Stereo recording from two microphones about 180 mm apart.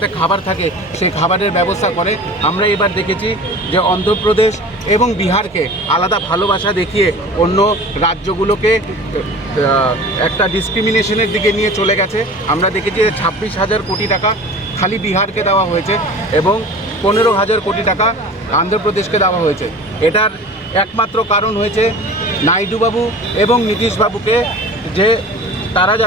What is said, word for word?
খাবার থাকে সেই খাবারের ব্যবস্থা করে। আমরা এবার দেখেছি যে অন্ধ্রপ্রদেশ এবং বিহারকে আলাদা ভালোবাসা দেখিয়ে অন্য রাজ্যগুলোকে একটা ডিসক্রিমিনেশনের দিকে নিয়ে চলে গেছে। আমরা দেখেছি যে ছাব্বিশ হাজার কোটি টাকা খালি বিহারকে দেওয়া হয়েছে এবং পনেরো হাজার কোটি টাকা অন্ধ্রপ্রদেশকে দেওয়া হয়েছে। এটার একমাত্র কারণ হয়েছে নাইডুবাবু এবং নীতিশবাবুকে, যে তারা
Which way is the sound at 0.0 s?
30° left (ahead or behind).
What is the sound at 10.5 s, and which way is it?
A man's voice, 15° left (ahead or behind).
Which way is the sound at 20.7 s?
30° left (ahead or behind).